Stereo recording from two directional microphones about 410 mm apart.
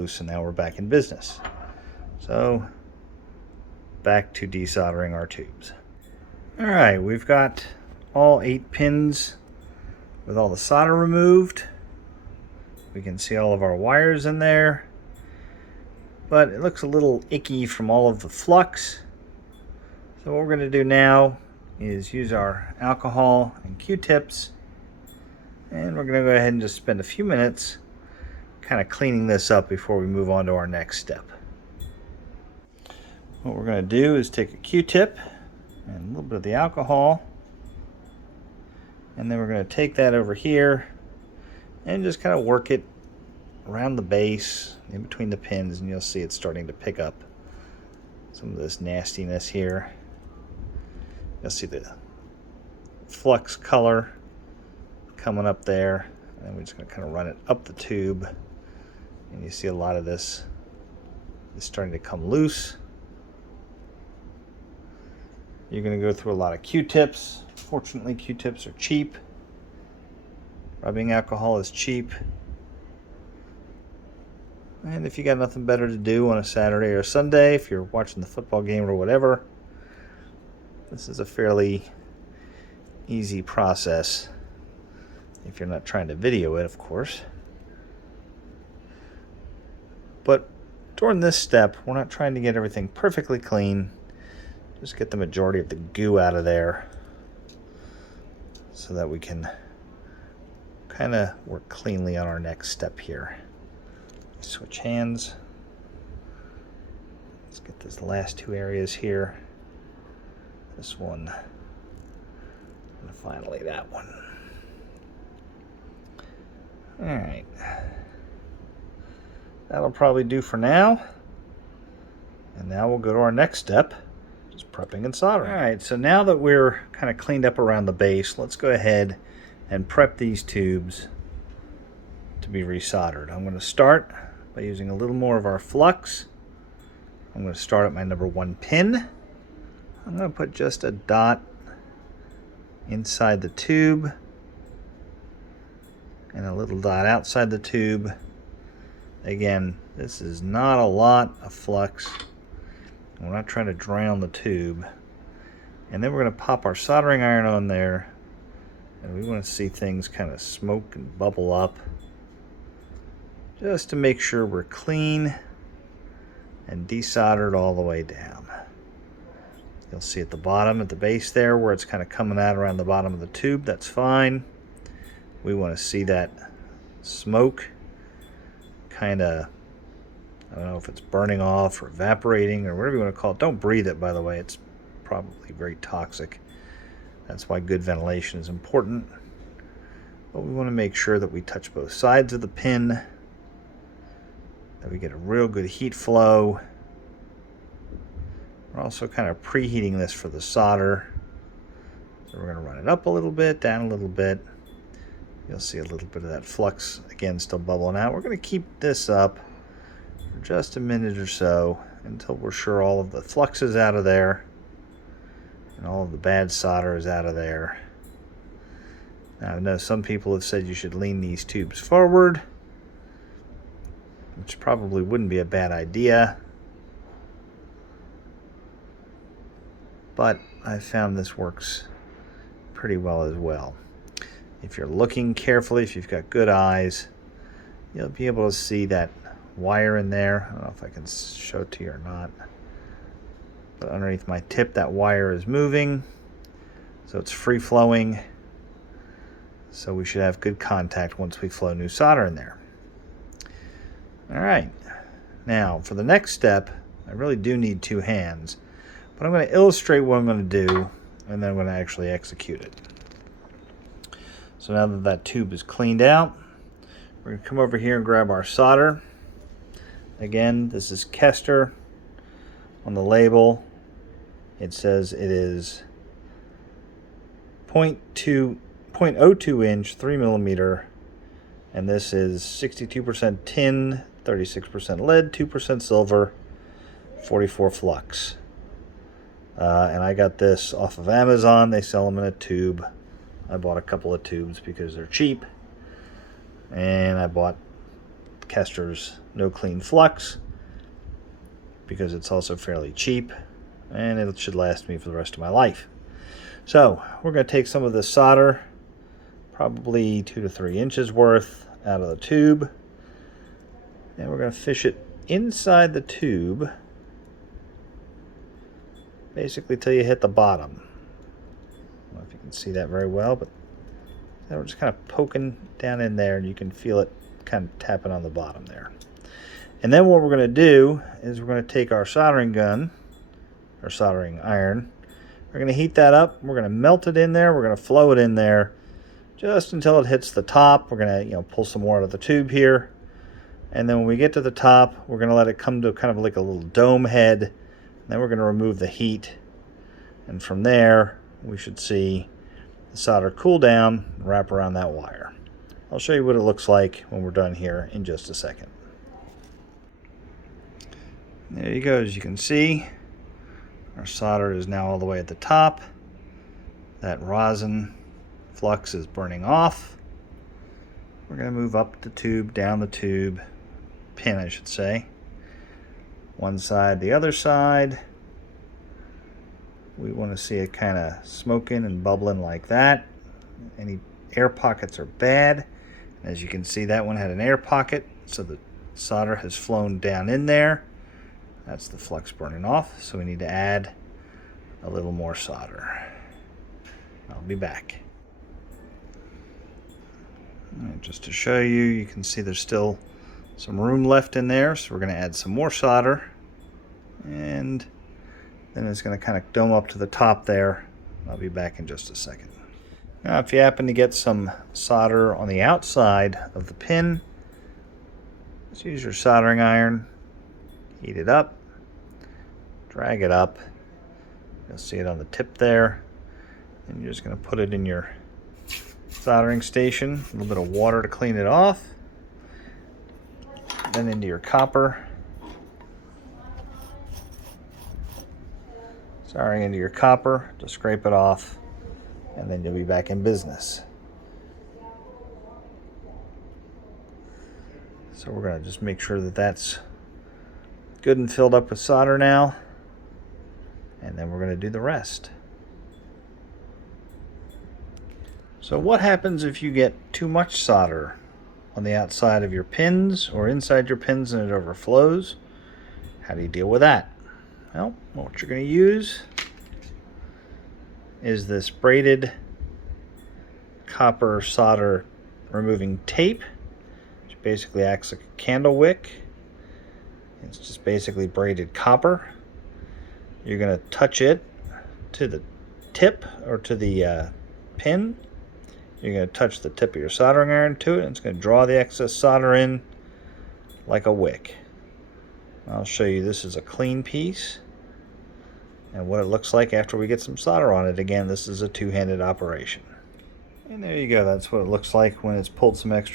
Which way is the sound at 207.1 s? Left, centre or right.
Centre.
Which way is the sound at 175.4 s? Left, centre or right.
Centre.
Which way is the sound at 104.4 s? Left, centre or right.
Centre.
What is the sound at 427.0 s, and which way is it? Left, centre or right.
Speech, centre.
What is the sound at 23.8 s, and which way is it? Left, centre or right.
Speech, centre.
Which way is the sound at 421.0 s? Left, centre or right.
Centre.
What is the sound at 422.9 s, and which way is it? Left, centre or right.
Speech, centre.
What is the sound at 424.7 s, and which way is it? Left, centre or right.
Speech, centre.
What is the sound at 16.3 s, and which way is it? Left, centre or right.
A man's voice, centre.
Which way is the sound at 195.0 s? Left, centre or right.
Centre.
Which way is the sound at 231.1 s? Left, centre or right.
Centre.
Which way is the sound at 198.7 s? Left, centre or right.
Centre.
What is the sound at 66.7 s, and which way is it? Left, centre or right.
Speech, centre.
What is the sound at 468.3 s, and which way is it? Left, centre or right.
Speech, centre.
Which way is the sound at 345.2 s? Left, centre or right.
Centre.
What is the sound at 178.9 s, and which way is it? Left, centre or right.
Speech, centre.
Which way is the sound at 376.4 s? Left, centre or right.
Centre.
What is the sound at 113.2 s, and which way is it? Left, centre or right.
Speech, centre.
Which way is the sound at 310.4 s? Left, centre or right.
Centre.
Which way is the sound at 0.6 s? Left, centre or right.
Centre.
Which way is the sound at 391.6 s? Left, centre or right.
Centre.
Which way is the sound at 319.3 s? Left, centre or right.
Centre.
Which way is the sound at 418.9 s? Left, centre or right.
Centre.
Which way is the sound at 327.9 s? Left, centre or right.
Centre.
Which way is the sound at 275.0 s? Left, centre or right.
Centre.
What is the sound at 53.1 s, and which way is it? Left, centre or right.
Speech, centre.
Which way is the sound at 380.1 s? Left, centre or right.
Centre.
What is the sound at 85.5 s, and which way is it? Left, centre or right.
Speech, centre.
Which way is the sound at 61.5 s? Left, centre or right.
Centre.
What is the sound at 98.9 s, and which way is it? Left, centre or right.
Speech, centre.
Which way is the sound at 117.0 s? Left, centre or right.
Centre.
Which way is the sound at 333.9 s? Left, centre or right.
Centre.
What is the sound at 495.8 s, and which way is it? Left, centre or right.
Speech, centre.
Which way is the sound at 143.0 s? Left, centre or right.
Centre.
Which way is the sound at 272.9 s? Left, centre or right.
Centre.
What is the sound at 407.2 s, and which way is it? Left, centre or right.
Speech, centre.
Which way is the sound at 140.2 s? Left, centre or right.
Centre.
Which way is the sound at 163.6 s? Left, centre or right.
Centre.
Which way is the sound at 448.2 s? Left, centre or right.
Centre.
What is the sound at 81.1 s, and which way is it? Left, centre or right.
Speech, centre.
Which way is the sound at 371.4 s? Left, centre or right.
Centre.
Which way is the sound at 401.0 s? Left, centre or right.
Centre.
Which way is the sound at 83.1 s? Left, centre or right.
Centre.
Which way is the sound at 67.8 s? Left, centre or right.
Centre.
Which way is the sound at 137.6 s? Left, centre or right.
Centre.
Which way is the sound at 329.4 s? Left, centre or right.
Centre.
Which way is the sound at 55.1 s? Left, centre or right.
Centre.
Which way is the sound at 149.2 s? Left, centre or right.
Centre.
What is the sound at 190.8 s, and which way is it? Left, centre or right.
Speech, centre.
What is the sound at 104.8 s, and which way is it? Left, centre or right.
Speech, centre.